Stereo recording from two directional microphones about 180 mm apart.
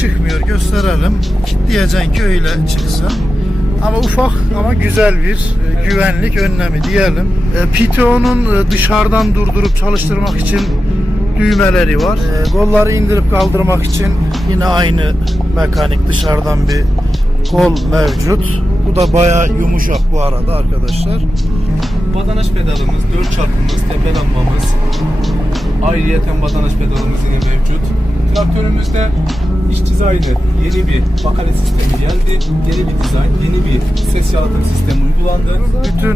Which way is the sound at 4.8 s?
5° right (ahead or behind).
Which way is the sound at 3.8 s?
5° right (ahead or behind).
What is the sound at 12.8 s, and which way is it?
Music, 15° right (ahead or behind).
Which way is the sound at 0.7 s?
Centre (ahead or behind).